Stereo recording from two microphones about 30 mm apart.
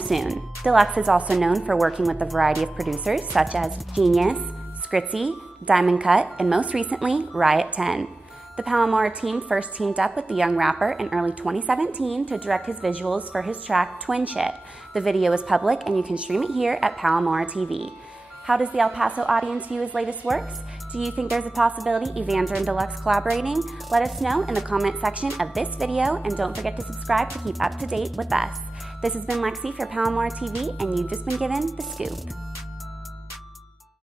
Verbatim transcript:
soon. Deluxe is also known for working with a variety of producers such as Genius, Scritzy, Diamond Cut, and most recently, Riot ten. The Palamara team first teamed up with the young rapper in early twenty seventeen to direct his visuals for his track Twin Shit. The video is public and you can stream it here at Palamara T V. How does the El Paso audience view his latest works? Do you think there's a possibility Evander and Deluxe collaborating? Let us know in the comment section of this video, and don't forget to subscribe to keep up to date with us. This has been Lexi for Palamara T V, and you've just been given the scoop.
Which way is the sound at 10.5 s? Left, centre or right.
Centre.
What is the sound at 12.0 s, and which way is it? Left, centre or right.
A woman's voice, centre.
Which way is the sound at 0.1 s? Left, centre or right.
Centre.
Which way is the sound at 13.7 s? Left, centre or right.
Centre.